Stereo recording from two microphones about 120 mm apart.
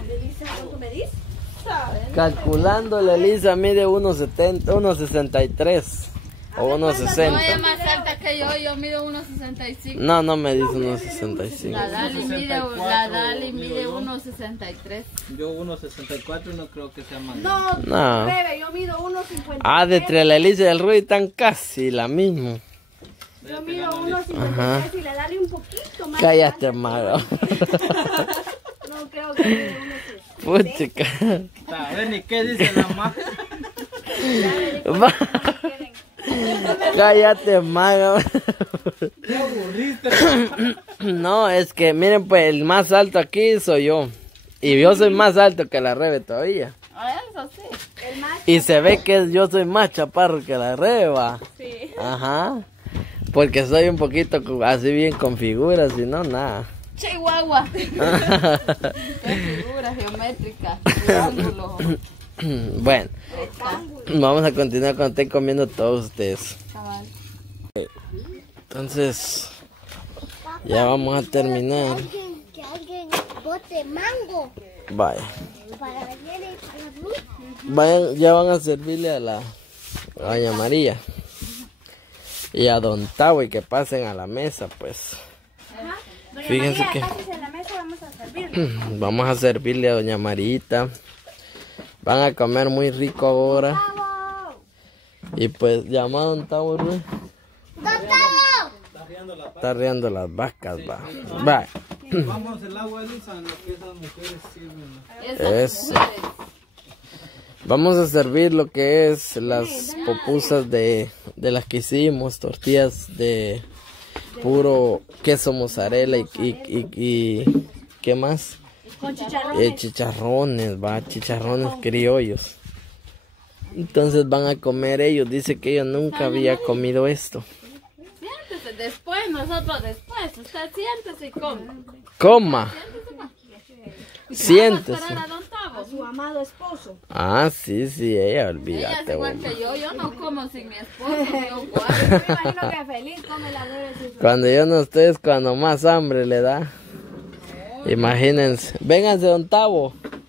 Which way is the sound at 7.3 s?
90° right.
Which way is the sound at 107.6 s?
35° left (ahead or behind).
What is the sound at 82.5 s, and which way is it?
Speech, 40° left (ahead or behind).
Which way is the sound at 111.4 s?
40° left (ahead or behind).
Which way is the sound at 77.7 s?
40° left (ahead or behind).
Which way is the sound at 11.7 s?
25° right (ahead or behind).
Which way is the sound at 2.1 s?
15° left (ahead or behind).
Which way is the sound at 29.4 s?
10° right (ahead or behind).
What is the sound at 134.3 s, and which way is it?
A woman's voice, 5° left (ahead or behind).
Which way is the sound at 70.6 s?
50° left (ahead or behind).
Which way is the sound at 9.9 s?
5° left (ahead or behind).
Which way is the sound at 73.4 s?
90° left.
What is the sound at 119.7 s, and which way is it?
Speech, 40° left (ahead or behind).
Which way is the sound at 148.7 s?
45° left (ahead or behind).